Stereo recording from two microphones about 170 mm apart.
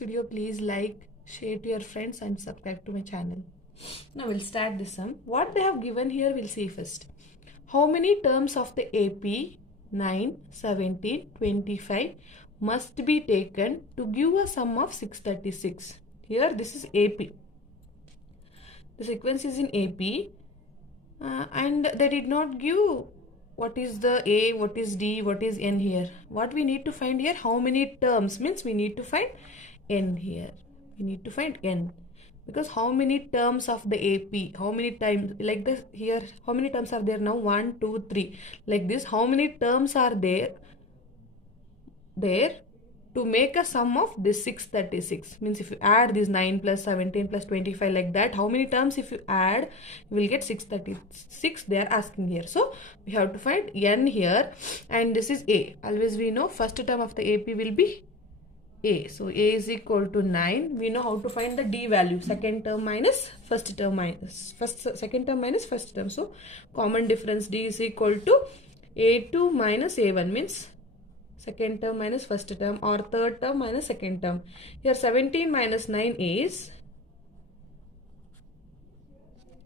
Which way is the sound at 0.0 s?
50° left (ahead or behind).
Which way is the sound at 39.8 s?
50° left (ahead or behind).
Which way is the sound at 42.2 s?
40° left (ahead or behind).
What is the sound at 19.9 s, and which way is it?
A woman's voice, 40° left (ahead or behind).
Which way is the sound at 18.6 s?
40° left (ahead or behind).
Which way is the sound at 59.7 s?
60° left (ahead or behind).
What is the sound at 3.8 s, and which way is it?
A woman's voice, 35° left (ahead or behind).